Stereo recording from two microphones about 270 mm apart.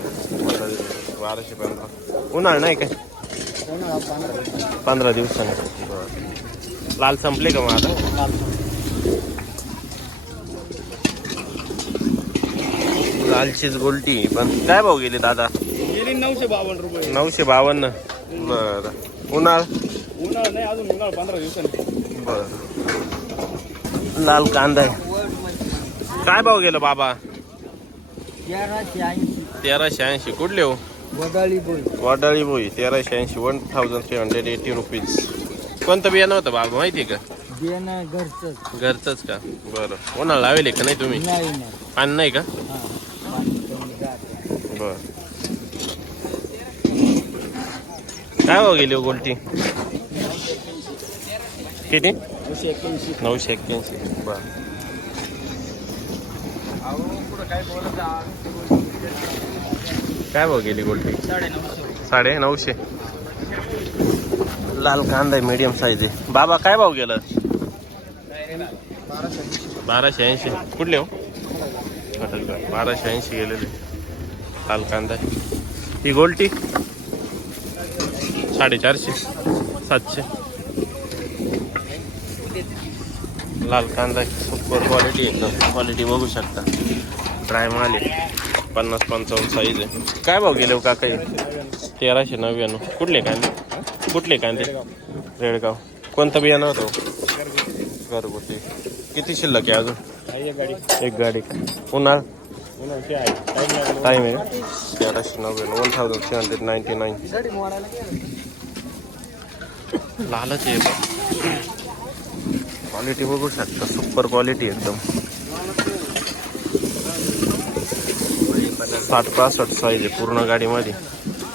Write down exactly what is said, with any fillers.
बाराशे पंधरा. उन्हाळा नाही काय? पंधरा दिवसांनी. लाल संपले का मग आता? लालचीच गोल्टी. पण काय भाव गेले दादा? गेली नऊशे बावन्न रुपये. नऊशे बावन्न. बरं. उन्हाळ उन्हाळा नाही अजून, उन्हाळा पंधरा दिवसांनी. बरं. लाल कांदा आहे. काय भाव गेला बाबा? तेराशे ऐंशी. तेराशे ऐंशी. कुठले हो? वडाळी बोई. वडाळी बोई. तेराशे ऐंशी. One thousand three hundred eighty rupees. कोणतं बियाणं होतं बाबा माहिती आहे का? बियाणं घरचंच. घरचंच का? बरं. उन्हाळा लावेल का नाही तुम्ही? नाही नाही. पाणी नाही का? बर. काय भाव गेली गोल्टी? किती? नऊशे एक्क्याऐंशी. नऊशे एक्क्याऐंशी. बर. काय भाव गेली गोल्टी? साडे नऊशे. लाल कांदा आहे, मीडियम साईज आहे. बाबा काय भाव गेला? बाराशे ऐंशी. कुठले हो? बाराशे ऐंशी गेलेले. लाल कांदा आहे. ही गोल्टी साडेचारशे. सातशे. लाल कांदा सुपर क्वालिटी. एकदम क्वालिटी बघू शकता. ड्राय माल आहे. पन्नास पंचावन्न साईज आहे. काय भाव गेले हो काका? तेराशे नव्याण्णव. कुठले कांदे? कुठले कांदे? रेडगाव. कोणतं बियाणं होतं? घरगुती. किती शिल्लक आहे अजून? एक गाडी. उन्हाळ टाईम आहे. तेराशे नव्याण्णव. One thousand three hundred ninety nine. लालच आहे. क्वालिटी बघू शकता. सुपर क्वालिटी एकदम. साठ पासष्ट साईज आहे पूर्ण गाडीमध्ये.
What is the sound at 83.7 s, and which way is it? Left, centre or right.
Speech, centre.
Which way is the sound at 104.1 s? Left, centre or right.
Centre.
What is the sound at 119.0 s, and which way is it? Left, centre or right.
Speech, centre.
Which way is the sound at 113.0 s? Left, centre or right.
Centre.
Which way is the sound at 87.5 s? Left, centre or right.
Centre.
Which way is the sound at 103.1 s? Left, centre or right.
Left.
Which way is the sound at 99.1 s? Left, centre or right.
Centre.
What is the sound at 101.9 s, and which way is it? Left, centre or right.
Speech, centre.